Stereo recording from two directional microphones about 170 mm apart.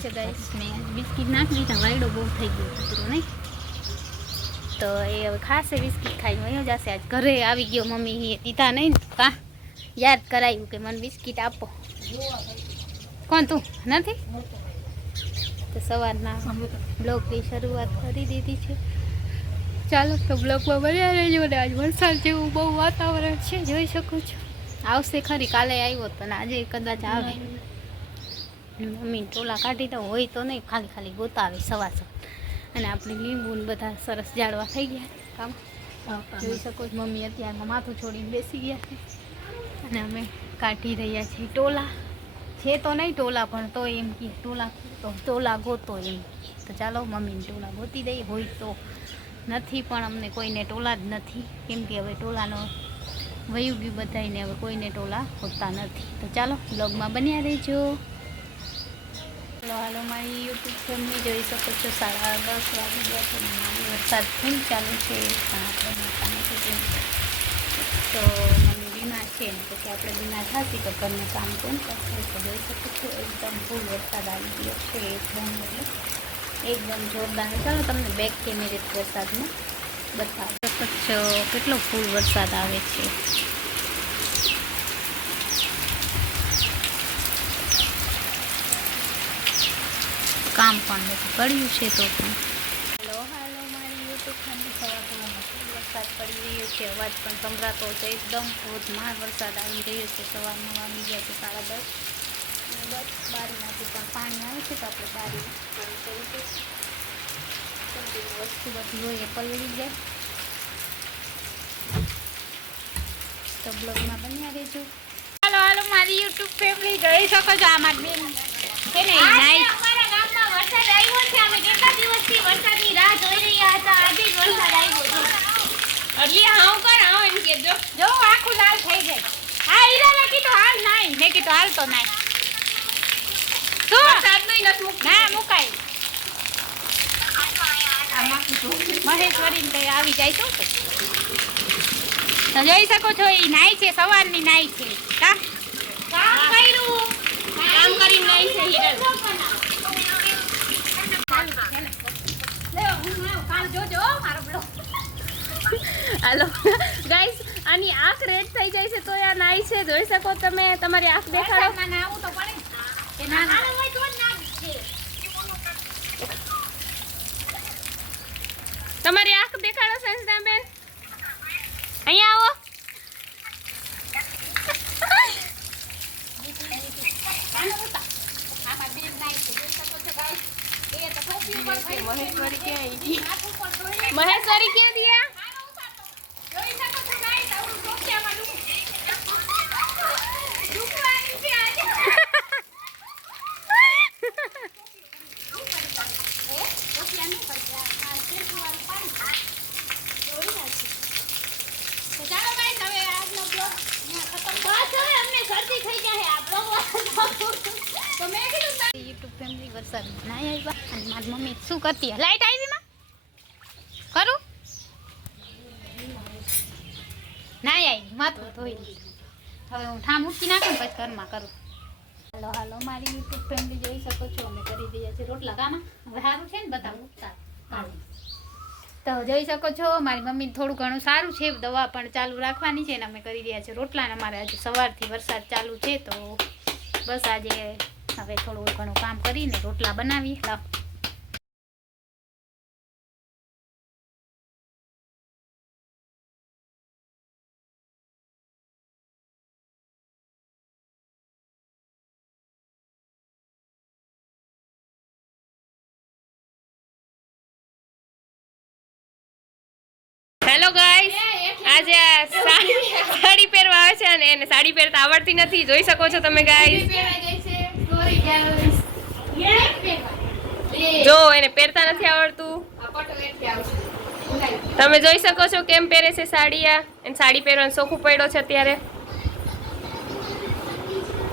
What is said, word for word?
Guys મેં biscuit નાખી દીધા, વાયડો બહુ થઈ ગયો કૂતરો નહીં, તો એ હવે ખાસે બિસ્કિટ ખાઈને વયો જશે. આજ ઘરે આવી ગયો, મમ્મી દીધા નહીં કા યાદ કરાવ્યું કે મને બિસ્કિટ આપો. કોણ તું નથી? તો સવારના બ્લોગની શરૂઆત કરી દીધી છે. ચાલો તો બ્લોગમાં બન્યા રહેજો. ને આજ વરસાદ જેવું બહુ વાતાવરણ છે, જોઈ શકું છું. આવશે ખરી, કાલે આવ્યો તો ને આજે કદાચ આવે. મમ્મી ટોલા કાઢી દઉં હોય તો નહીં, ખાલી ખાલી ગોતાવે સવાર સવાર. અને આપણે લીંબુ ને બધા સરસ જાડવા થઈ ગયા કામ જોઈ શકો છો. મમ્મી અત્યારમાં માથું છોડીને બેસી ગયા છે અને અમે કાઢી રહ્યા છીએ ટોલા. છે તો નહીં ટોલા, પણ તો એમ કે ટોલા તો ટોલા ગોતો એમ. તો ચાલો મમ્મીને ટોલા ગોતી દઈએ. હોય તો નથી, પણ અમને કોઈને ટોલા જ નથી, કેમ કે હવે ટોલાનો વયું ગયું બધાને, હવે કોઈને ટોલા હોતા નથી. તો ચાલો બ્લોગમાં બન્યા રહેજો. હાલો હાલો મારી યુટ્યુબ ફેમિલી જોઈ શકો છો. સાડા દસ વાગી ગયા છે, વરસાદ ફૂલ ચાલુ છે, પણ આપણે માતાને કીધું તો મમ્મી બીમાર છે ને પછી આપણે બીમાર થતી તો ઘરનું કામ કોણ કરશે. તો જોઈ શકો છો એકદમ ફૂલ વરસાદ આવી ગયો છે, એકદમ એટલે એકદમ જોરદાર. ચાલો તમને બેક કેમેરે વરસાદમાં બતાવી શકો છો કેટલો ફૂલ વરસાદ આવે છે. કામ પણ બધું પડ્યું છે તો પણ. હેલો હાલો મારી યુટ્યુબ ફેમિલી, સવાર સવારમાં વરસાદ પડી રહ્યો છે, અવાજ પણ સંભળાતો છે. એકદમ ધોધમાર વરસાદ આવી રહ્યો છે. સવારમાં વાગી ગયા છે સાડા દસ. બસ બારીમાંથી પણ પાણી આવે છે તો આપણે બારી પાણી કરી દઈશું. વસ્તુ બધી હોય એ પલળી જાય. તો બ્લોગમાં બન્યા રહેજો. હાલો હાલો મારી યુટ્યુબ ફેમિલી જોઈ શકો છો. આમાં બેન છે ને નાઈટ વરસાદ આવ્યો છે. અમે કેટલા દિવસથી વરસાદની રાહ જોઈ રહ્યા હતા, આજે જ વરસાદ આવ્યો છે. એટલે હાવ કર હાવ એમ કે જો જો આખું લાલ થઈ જાય. હા ઈરા લખી તો હાલ નહીં, મેં કીધું હાલ તો નહીં. તો વરસાદ નહીં નથી મુક ના મુકાય. મહેશ્વરી ને આવી જાય તો તો જોઈ શકો છો એ નાઈ છે, સવારની નાઈ છે. કા કામ કર્યું, કામ કરીને નાઈ છે હિરલ. હાલો ગાઈસ, આની આંખ રેડ થઈ જાય છે તો આ નાઈ છે. જોઈ શકો તમે, તમારી આંખ દેખાડો. નાવું તો પડે કે ના ના હોય તો ના છે. તમારી આંખ દેખાડો સંસ્થા બેન, અહીંયા આવો. આમાં બેન નાઈ છે, જોઈ શકો છો ગાઈસ. મહેશ્વરી ક્યાં મહેશ્વરી ક્યાં દિયા જોઈ શકો છો ગાઈસ. આવું ડોક્યામાં ડૂબવાની છે આજે. એ ડોક્યાનું પડ્યા આ સેફવાળું પાણી જોઈ નાખી. તો ચાલો ગાઈસ હવે આજનો બ્લોગ અહીંયા ખતમ. બસ હવે અમને શરદી થઈ જાય આ બ્લોગ તો મેં કીધું યુટ્યુબ ફેમિલી વરસાદ ના આવ્યા. અને મારી મમ્મી શું કરતી? લાઈટ આવી માં કરું ના આવી, માથું ધોઈ લીધું. હવે હું ઠા મૂકી નાખું પછી ઘરમાં કરું. હાલો હાલો મારી યુટ્યુબ ફેમિલી જોઈ શકો છો. અમે કરી દઈએ છીએ રોટલા. કામાં હવે સારું છે ને બધા ઉઠતા તો જોઈ શકો છો. મારી મમ્મી થોડું ઘણું સારું છે, દવા પણ ચાલુ રાખવાની છે ને અમે કરી રહ્યા છીએ રોટલા. અને અમારે આજે સવારથી વરસાદ ચાલુ છે તો બસ આજે હવે થોડું ઘણું કામ કરીને રોટલા બનાવીએ. લાવ હેલો ગાઈસ, આજે સાડી પહેરવા આવે છે અને એને સાડી પહેરતા આવડતી નથી. જોઈ શકો છો તમે ગાઈસ, જો એને પહેરતા નથી આવડતું. તમે જોઈ શકો છો કેમ પહેરે છે સાડી. આ એને સાડી પહેરવાનો શોખ પડ્યો છે અત્યારે.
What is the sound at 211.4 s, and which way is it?
Speech, 5° left (ahead or behind).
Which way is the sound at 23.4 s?
5° right (ahead or behind).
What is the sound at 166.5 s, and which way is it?
Water, 30° left (ahead or behind).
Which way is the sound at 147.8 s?
35° right (ahead or behind).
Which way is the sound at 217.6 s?
5° left (ahead or behind).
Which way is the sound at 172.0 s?
5° left (ahead or behind).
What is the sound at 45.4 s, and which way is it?
A woman's voice, 5° right (ahead or behind).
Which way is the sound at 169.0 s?
Centre (ahead or behind).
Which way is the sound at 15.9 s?
Centre (ahead or behind).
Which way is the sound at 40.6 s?
Centre (ahead or behind).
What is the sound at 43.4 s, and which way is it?
A woman's voice, 20° right (ahead or behind).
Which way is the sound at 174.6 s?
5° left (ahead or behind).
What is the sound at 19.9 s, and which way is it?
A woman's voice, centre (ahead or behind).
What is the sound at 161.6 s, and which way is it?
Speech, centre (ahead or behind).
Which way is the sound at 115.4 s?
5° right (ahead or behind).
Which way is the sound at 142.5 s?
10° right (ahead or behind).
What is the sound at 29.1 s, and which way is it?
A woman's voice, 5° left (ahead or behind).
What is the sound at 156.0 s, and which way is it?
Speech, 20° left (ahead or behind).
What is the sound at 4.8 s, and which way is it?
A woman's voice, 5° right (ahead or behind).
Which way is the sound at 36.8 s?
25° right (ahead or behind).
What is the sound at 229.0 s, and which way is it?
A woman's voice, 10° left (ahead or behind).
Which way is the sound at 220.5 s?
Centre (ahead or behind).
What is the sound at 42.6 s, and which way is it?
A woman's voice, 20° right (ahead or behind).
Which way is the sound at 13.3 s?
5° right (ahead or behind).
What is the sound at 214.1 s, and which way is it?
Speech, 5° right (ahead or behind).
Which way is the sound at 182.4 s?
35° left (ahead or behind).